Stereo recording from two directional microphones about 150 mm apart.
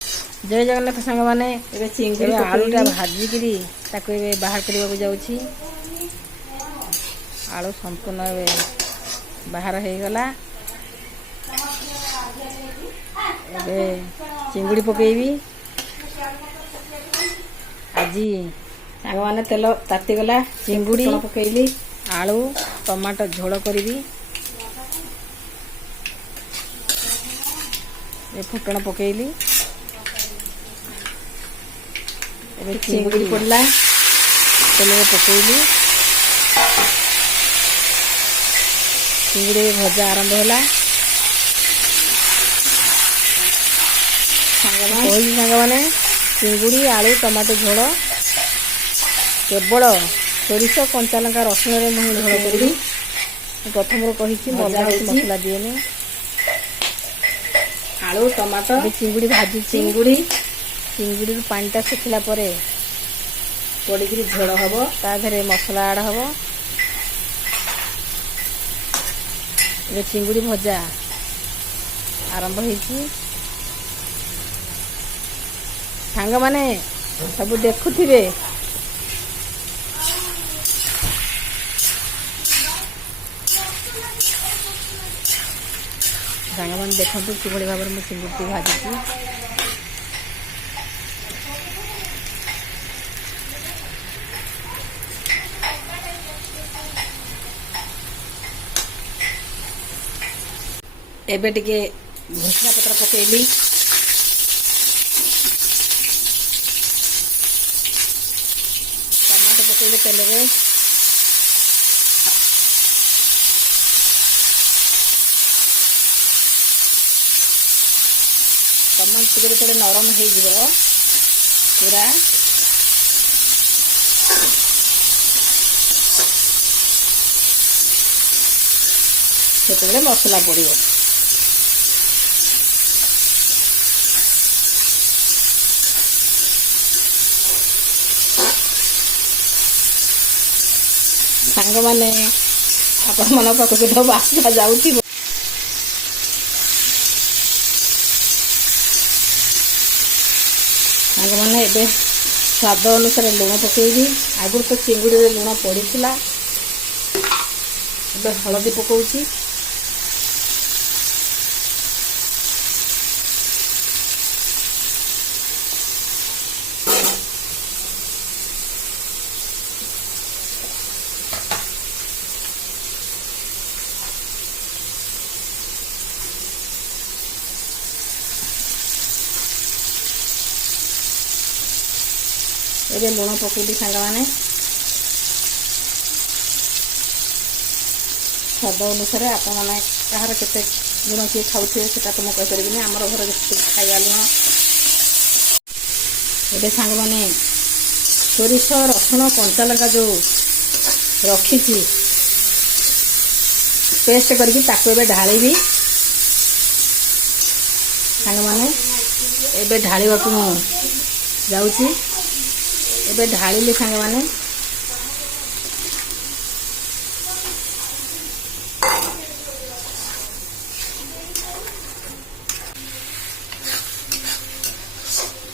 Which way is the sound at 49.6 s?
5° left (ahead or behind).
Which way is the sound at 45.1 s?
Centre (ahead or behind).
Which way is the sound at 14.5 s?
Centre (ahead or behind).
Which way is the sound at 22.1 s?
Centre (ahead or behind).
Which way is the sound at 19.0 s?
5° left (ahead or behind).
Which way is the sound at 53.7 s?
Centre (ahead or behind).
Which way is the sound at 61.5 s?
Centre (ahead or behind).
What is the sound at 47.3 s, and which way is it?
Speech, 20° left (ahead or behind).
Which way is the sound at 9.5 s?
Centre (ahead or behind).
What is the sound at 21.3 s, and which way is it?
Speech, 20° left (ahead or behind).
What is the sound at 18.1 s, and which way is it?
Cutlery, centre (ahead or behind).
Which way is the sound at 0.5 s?
Centre (ahead or behind).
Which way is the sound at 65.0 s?
Centre (ahead or behind).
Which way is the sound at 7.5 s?
Centre (ahead or behind).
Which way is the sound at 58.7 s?
10° left (ahead or behind).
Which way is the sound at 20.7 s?
Centre (ahead or behind).